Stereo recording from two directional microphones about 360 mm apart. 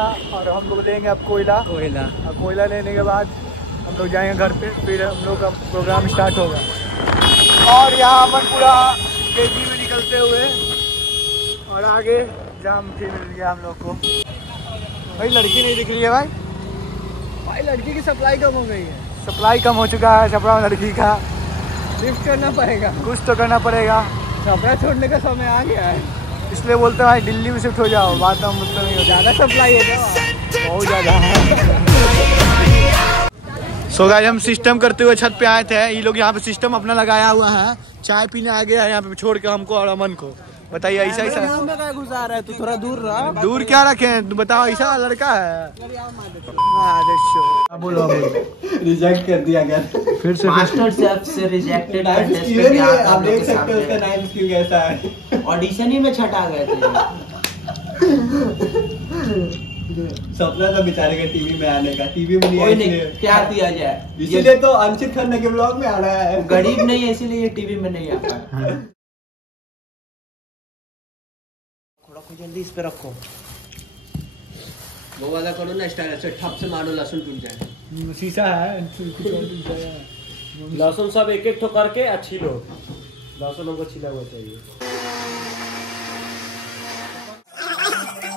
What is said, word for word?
और हम लोग लेंगे अब कोयला कोयला और कोयला लेने के बाद हम लोग जाएंगे घर पे, फिर हम लोग का प्रोग्राम स्टार्ट होगा। और यहाँ अमन पूरा तेजी में निकलते हुए और आगे जाम फिर मिल गया हम लोग को। भाई लड़की नहीं दिख रही है भाई भाई लड़की की सप्लाई कम हो गई है, सप्लाई कम हो चुका है छपरा में लड़की का। लिफ्ट करना पड़ेगा, कुछ तो करना पड़ेगा, छपरा छोड़ने का समय आ गया है, इसलिए बोलते हैं भाई दिल्ली में शिफ्ट हो जाओ। बात हम मतलब नहीं हो, ज़्यादा सप्लाई है क्या? बहुत ज़्यादा है। सो गाइस हम सिस्टम करते हुए छत पे आए थे, ये लोग यहाँ पे सिस्टम अपना लगाया हुआ है, चाय पीने आ गया है यहाँ पे छोड़ के हमको और अमन को। बताइए ऐसा ऐसा गुजार है, तू थोड़ा दूर रहा। दूर क्या रखे बताओ, ऐसा लड़का है। बोलो रिजेक्ट कर दिया गया फिर से, मास्टर शेफ से रिजेक्टेड। आप देख सकते हो उसका नाइफ स्किल कैसा है, ऑडिशन ही में छटा गए थे। सपना था बेचारे का टीवी में आने का, टीवी में नहीं आया, क्या दिया जाए, इसीलिए तो अंकित खन्ना के ब्लॉग में आ रहा है। गरीब नहीं है इसीलिए टीवी में नहीं आता। जल्दी इस पे रखो, वो वाला करो ना स्टाइल से, ठप से मारो लहसुन टूट जाए। शीशा है लहसुन सब एक एक ठो करके अच्छी लो, लहसुन हमको छिला हुआ चाहिए।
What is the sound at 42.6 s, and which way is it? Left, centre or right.
Speech, centre.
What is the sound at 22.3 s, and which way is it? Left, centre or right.
Speech, left.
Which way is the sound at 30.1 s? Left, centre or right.
Centre.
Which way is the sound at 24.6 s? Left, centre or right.
Left.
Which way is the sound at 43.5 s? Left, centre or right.
Centre.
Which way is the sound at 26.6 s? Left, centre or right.
Centre.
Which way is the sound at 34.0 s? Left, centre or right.
Centre.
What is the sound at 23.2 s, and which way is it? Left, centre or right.
Speech, centre.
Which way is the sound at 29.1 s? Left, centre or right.
Left.